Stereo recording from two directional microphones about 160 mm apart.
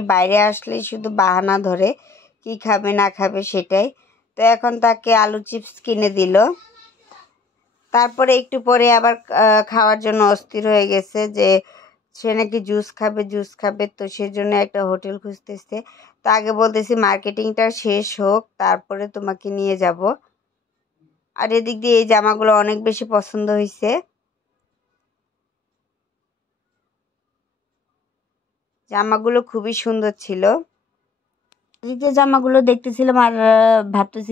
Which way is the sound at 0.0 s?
15° left (ahead or behind).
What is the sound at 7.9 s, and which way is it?
Speech, 15° left (ahead or behind).